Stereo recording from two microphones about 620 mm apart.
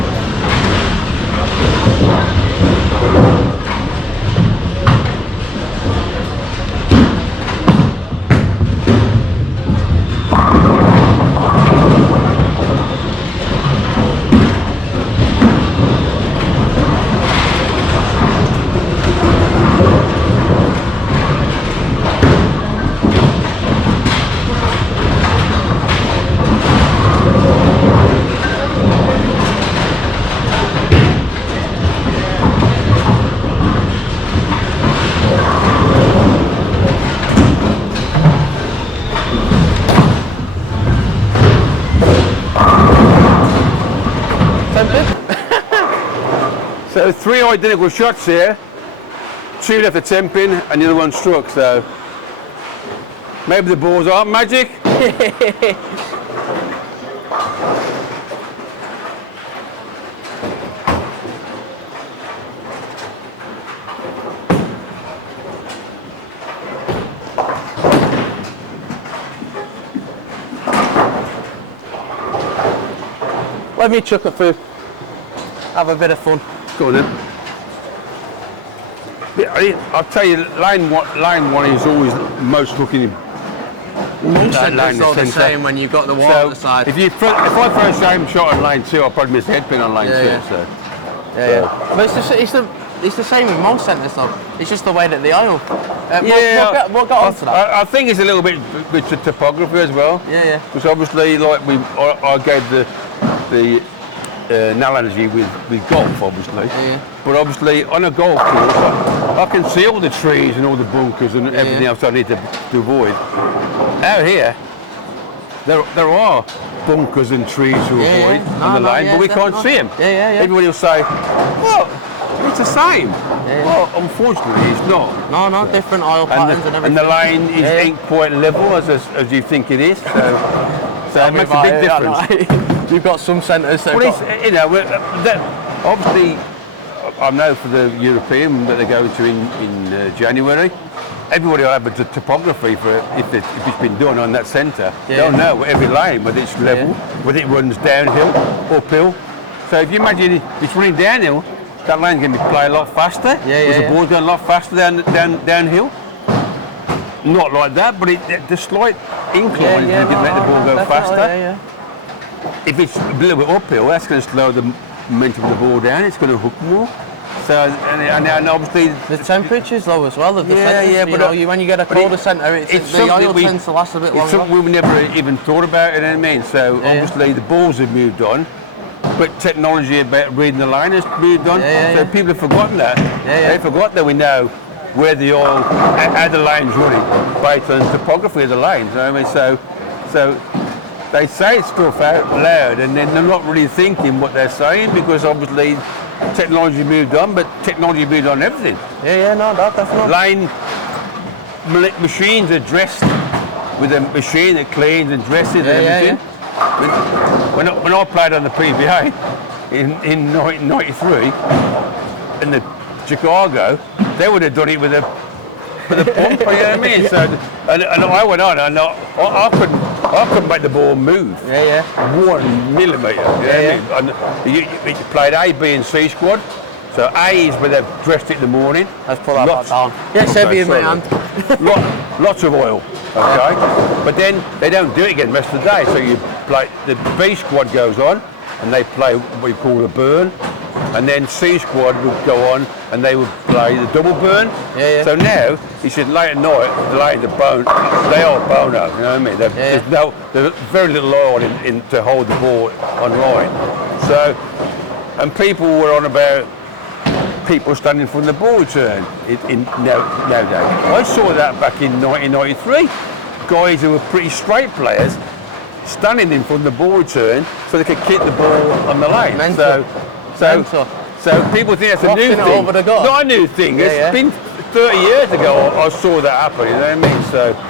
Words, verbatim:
So three identical shots here, two left a ten pin and the other one struck, so maybe the balls aren't magic. Let me chuck it through, have a bit of fun. Go on then. I'll tell you, line one, line one is always most looking. Most that line is the same when you've got the wall so at the side. If you if I throw the same shot on line two, I'll probably miss the head pin on line yeah, two. Yeah. So. Yeah, so. yeah. But it's the, it's the it's the same with most centres though. It's just the way that they oil. Uh, yeah. What, what, what got onto that? I, I think it's a little bit with the topography as well. Yeah, yeah. Because obviously, like we, I, I gave the the. Uh, analogy with, with golf, obviously, yeah. But obviously on a golf course, I, I can see all the trees and all the bunkers and yeah. everything else I need to, to avoid. Out here, there there are bunkers and trees to yeah, avoid yeah. on no, the line, no, yeah, but we can't see them. Yeah, yeah, yeah. Everybody will say, well, it's the same. Yeah. Well, unfortunately, it's not. No, no, different oil patterns and, the, and everything. And the line is yeah. ain't quite level as, as as you think it is. So, so it makes a big difference. You've got some centres that well, got... you know, that obviously, I know for the European that they're going to in, in uh, January, everybody will have a topography for if, it, if it's been done on that centre. Yeah. They'll know every line, whether it's level, yeah. whether it runs downhill, uphill. So if you imagine it's running downhill, that line's going to play a lot faster, yeah, yeah, because yeah. the ball's going a lot faster down, down, downhill. Not like that, but it, the slight incline yeah, yeah, is going to no, make the ball go faster. Yeah, yeah. If it's a little bit uphill, that's going to slow the momentum of the ball down. It's going to hook more. So and, and, and obviously the temperature's low as well of the yeah, centres. Yeah, but you know, you, when you get a colder centre, it's, it's the oil we, tends to last a bit longer. It's something we've never even thought about. You know what I mean? So yeah, obviously yeah. the balls have moved on, but technology about reading the line has moved on. Yeah, yeah, so yeah. people have forgotten that. Yeah, yeah. They forgot that we know where the oil, how the line's running, based on the topography of the lines. You know what I mean? So, so. They say stuff out loud and then they're not really thinking what they're saying because obviously technology moved on, but technology moved on everything. Yeah, yeah, no, that, that's not... Line machines are dressed with a machine that cleans and dresses yeah, and everything. Yeah, yeah. When, when, when I played on the P B A in, in nineteen ninety-three in the Chicago, they would have done it with a, with a pump, you know what I mean? So, and, and I went on and I, I couldn't I couldn't make the ball move. Yeah, yeah. One millimetre. Yeah, yeah. I mean? you, you, you played A, B, and C squad. So A is where they've dressed it in the morning. Let's pull that lots, back down. Yeah, it's heavy in my hand. Lot, lots of oil. Okay. But then they don't do it again the rest of the day. So you play the B squad goes on, and they play what we call a burn, and then C squad would go on, and they would play the double burn. Yeah, yeah. So now you should late at night, the late the bone, they are bono. You know what I mean? Yeah, there's yeah. no, there's very little oil in, in to hold the ball on line. So, and people were on about people standing from the ball return in, in no, no doubt. I saw that back in nineteen ninety-three. Guys who were pretty straight players standing in front of the ball return so they could kick the ball on the lane. Mental. So, so, Mental. so people think that's a new thing. Over the Not a new thing. Yeah, it's yeah. been thirty years ago I, I saw that happen. You know what I mean? So.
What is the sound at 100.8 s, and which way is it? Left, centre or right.
A man's voice, left.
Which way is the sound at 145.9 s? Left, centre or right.
Left.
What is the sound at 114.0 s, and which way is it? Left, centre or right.
Speech, left.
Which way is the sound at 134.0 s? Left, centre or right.
Left.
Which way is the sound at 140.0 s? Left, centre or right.
Left.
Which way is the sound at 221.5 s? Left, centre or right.
Right.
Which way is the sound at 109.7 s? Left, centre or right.
Left.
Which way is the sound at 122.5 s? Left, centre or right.
Left.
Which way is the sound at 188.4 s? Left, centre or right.
Left.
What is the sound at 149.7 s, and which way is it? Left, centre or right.
Speech, left.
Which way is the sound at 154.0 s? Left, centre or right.
Left.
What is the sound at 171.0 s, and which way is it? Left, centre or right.
A man's voice, right.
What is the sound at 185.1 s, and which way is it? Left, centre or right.
Speech, left.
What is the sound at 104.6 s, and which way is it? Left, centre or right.
Speech, left.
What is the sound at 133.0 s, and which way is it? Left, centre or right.
Speech, right.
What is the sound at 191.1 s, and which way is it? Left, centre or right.
Speech, left.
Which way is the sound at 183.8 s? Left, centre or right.
Left.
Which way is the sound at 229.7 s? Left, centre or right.
Right.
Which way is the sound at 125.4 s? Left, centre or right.
Right.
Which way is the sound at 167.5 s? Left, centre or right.
Left.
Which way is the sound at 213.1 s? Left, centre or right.
Left.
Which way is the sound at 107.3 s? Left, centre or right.
Left.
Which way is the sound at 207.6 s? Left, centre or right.
Left.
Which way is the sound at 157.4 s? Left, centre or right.
Left.